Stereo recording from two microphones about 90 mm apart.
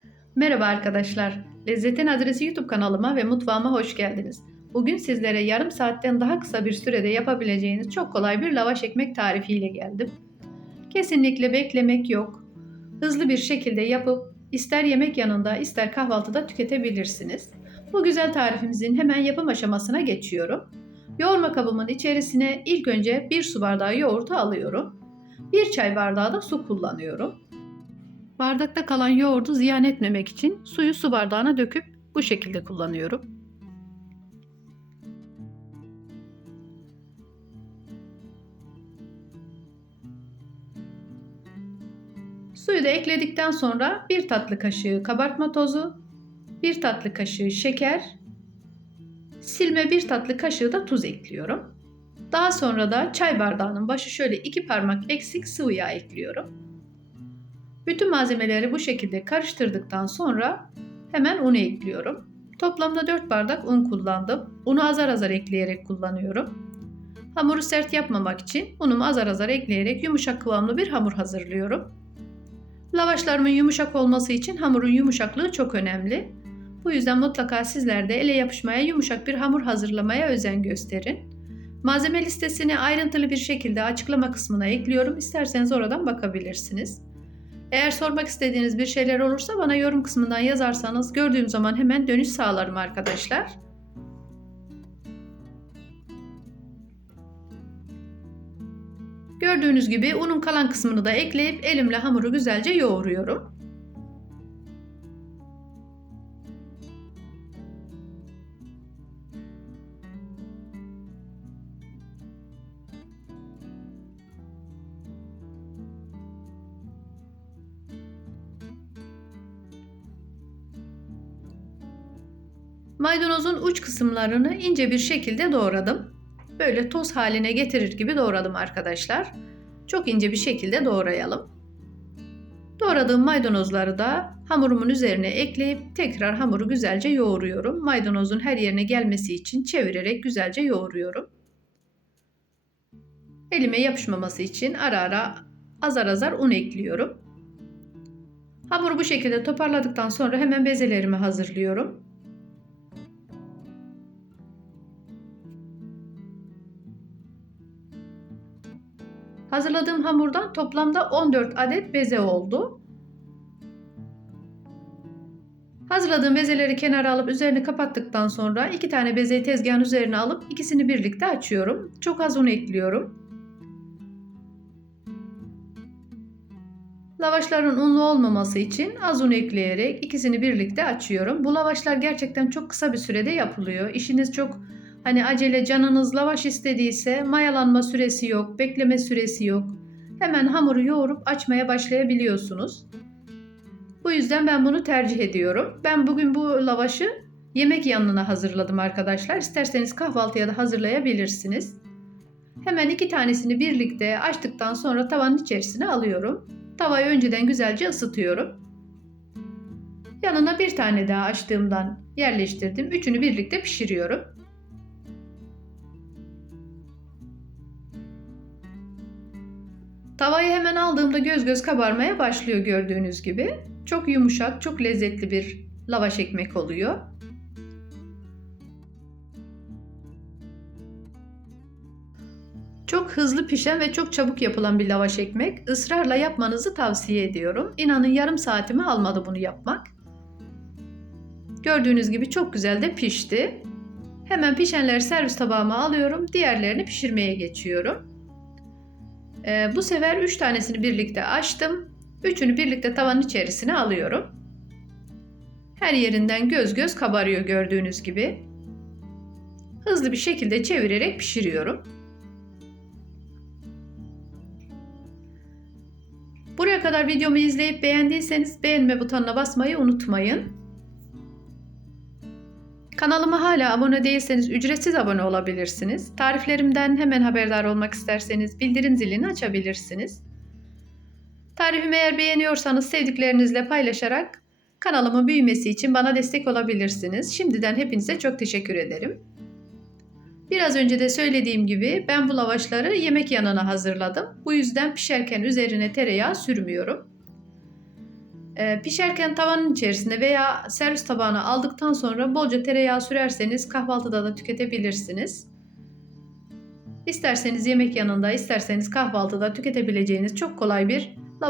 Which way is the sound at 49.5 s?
10° right (ahead or behind).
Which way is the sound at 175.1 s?
Centre (ahead or behind).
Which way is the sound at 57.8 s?
5° right (ahead or behind).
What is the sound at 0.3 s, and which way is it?
A woman's voice, 15° right (ahead or behind).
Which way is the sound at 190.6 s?
10° right (ahead or behind).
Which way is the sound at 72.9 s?
Centre (ahead or behind).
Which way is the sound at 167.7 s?
20° right (ahead or behind).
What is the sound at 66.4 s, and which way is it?
Music, centre (ahead or behind).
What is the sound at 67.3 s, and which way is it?
A woman's voice, 5° right (ahead or behind).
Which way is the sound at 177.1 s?
20° right (ahead or behind).